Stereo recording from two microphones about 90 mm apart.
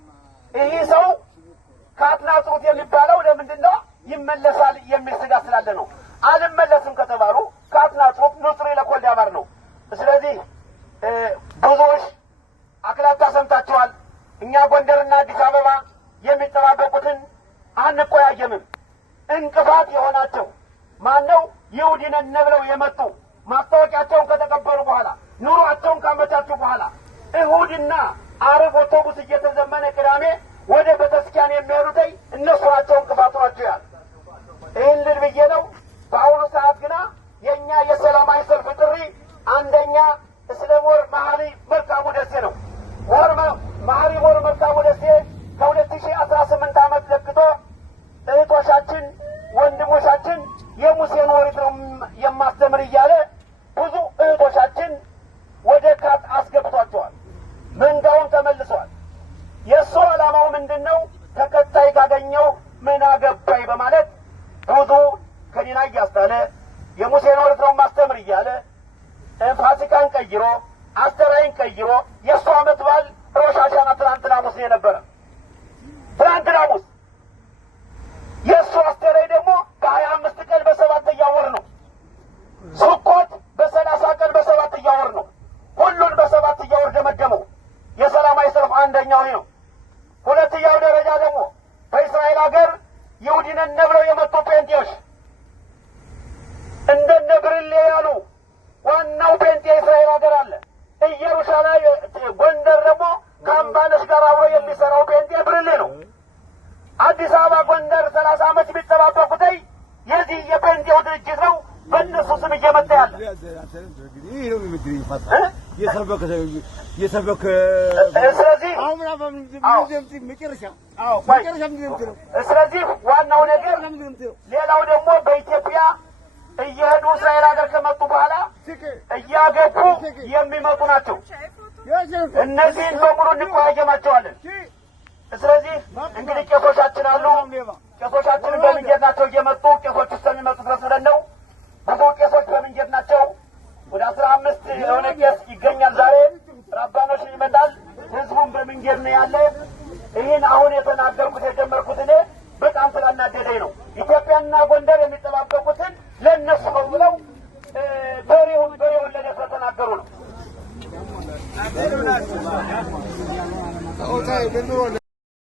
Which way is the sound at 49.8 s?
40° left (ahead or behind).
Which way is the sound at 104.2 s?
25° right (ahead or behind).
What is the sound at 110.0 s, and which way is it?
A man's voice, 25° right (ahead or behind).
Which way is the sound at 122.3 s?
20° right (ahead or behind).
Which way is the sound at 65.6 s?
Centre (ahead or behind).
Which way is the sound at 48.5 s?
45° left (ahead or behind).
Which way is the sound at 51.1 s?
30° left (ahead or behind).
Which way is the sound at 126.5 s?
20° right (ahead or behind).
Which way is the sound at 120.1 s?
5° right (ahead or behind).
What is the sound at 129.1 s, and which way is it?
A man's voice, 20° right (ahead or behind).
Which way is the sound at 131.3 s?
25° right (ahead or behind).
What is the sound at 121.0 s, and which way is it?
A man's voice, 20° right (ahead or behind).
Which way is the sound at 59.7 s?
15° right (ahead or behind).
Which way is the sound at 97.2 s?
5° right (ahead or behind).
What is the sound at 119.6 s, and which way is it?
A man's voice, 20° right (ahead or behind).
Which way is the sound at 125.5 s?
35° right (ahead or behind).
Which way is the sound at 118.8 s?
Centre (ahead or behind).